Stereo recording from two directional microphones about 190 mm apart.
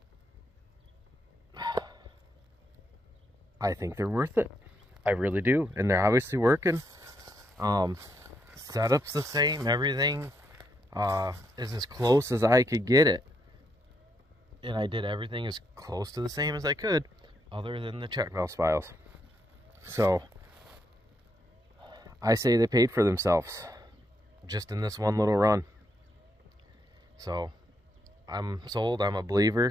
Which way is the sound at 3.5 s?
15° right (ahead or behind).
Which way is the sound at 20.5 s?
5° right (ahead or behind).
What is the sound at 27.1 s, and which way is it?
Speech, 20° right (ahead or behind).